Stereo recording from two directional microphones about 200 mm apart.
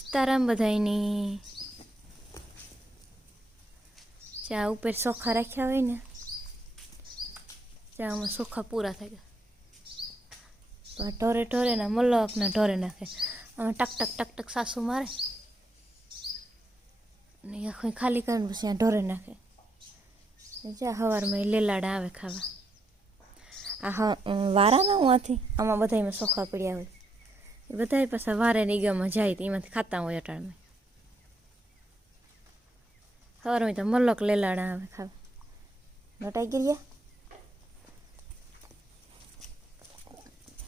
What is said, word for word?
તારામ બધાયને ચા ઉપર સોખા રાખ્યા હોય ને ચામાં સોખા પૂરા થઈ ગયા પણ ઢોરે ઢોરે ના મલક ને ઢોરે નાખે આમાં ટક ટક ટક ટક સાસુ મારે ને આખું ખાલી કરીને પછી આ ઢોરે નાખે જ્યાં સવારમાં લેલાડા આવે ખાવા આ હા વારા ના આથી આમાં બધામાં સોખા પડ્યા હોય એ બધા પાછા વારે નીગામાં જાય તો એમાંથી ખાતા હોય અટાણમાં સવારમાં તો મલક લેલાડા આવે ખાવા નટાઈ ગયા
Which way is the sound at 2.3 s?
15° left (ahead or behind).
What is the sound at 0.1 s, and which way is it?
Speech, 5° right (ahead or behind).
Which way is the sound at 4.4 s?
5° right (ahead or behind).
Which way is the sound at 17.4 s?
5° right (ahead or behind).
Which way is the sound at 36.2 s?
15° right (ahead or behind).